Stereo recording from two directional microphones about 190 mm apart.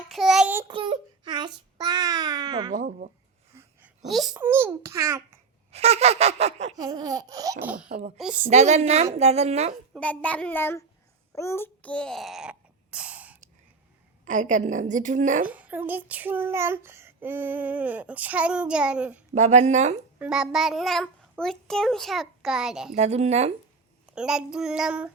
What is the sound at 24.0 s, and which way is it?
A child's voice, 5° right (ahead or behind).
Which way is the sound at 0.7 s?
25° right (ahead or behind).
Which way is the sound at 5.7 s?
35° right (ahead or behind).